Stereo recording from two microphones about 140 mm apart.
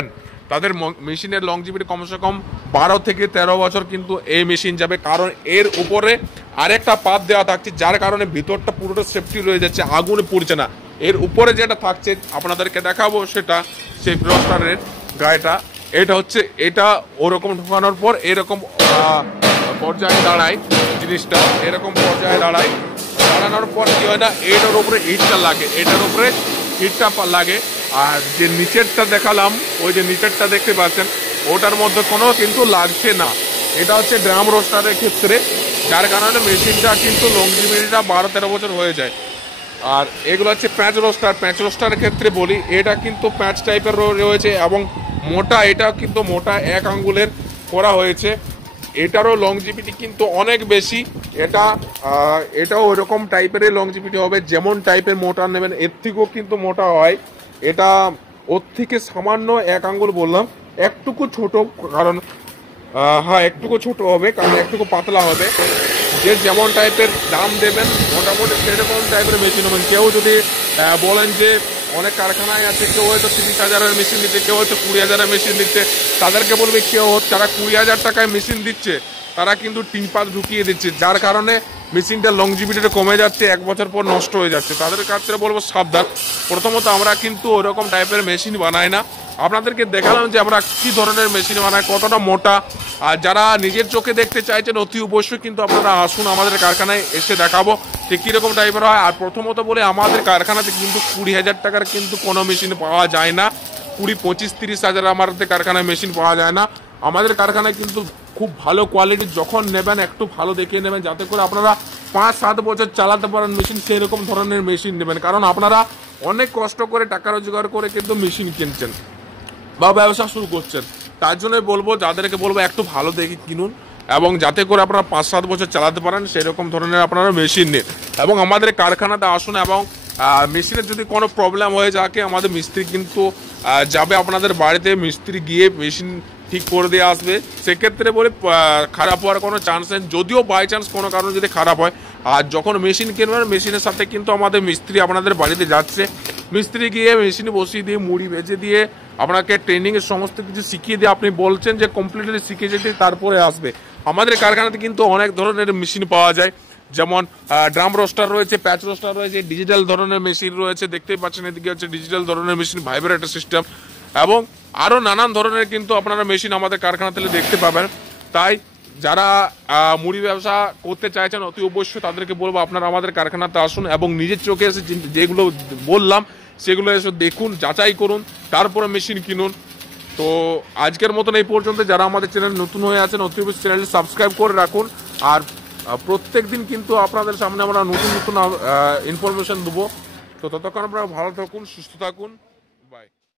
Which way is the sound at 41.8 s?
Centre (ahead or behind).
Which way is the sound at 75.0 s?
Centre (ahead or behind).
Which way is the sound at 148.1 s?
25° right (ahead or behind).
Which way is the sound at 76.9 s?
20° left (ahead or behind).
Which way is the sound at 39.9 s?
15° right (ahead or behind).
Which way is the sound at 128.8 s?
15° left (ahead or behind).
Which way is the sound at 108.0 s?
45° right (ahead or behind).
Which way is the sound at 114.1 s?
35° right (ahead or behind).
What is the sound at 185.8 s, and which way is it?
Speech, 30° right (ahead or behind).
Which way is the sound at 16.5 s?
10° left (ahead or behind).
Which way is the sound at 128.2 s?
25° right (ahead or behind).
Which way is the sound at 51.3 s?
25° right (ahead or behind).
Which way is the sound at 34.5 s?
15° right (ahead or behind).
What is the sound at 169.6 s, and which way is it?
Speech, 10° left (ahead or behind).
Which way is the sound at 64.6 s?
25° left (ahead or behind).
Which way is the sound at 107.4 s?
35° right (ahead or behind).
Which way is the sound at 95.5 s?
10° right (ahead or behind).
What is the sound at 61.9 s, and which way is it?
Speech, 5° right (ahead or behind).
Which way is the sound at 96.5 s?
Centre (ahead or behind).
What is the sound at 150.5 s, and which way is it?
Speech, 25° right (ahead or behind).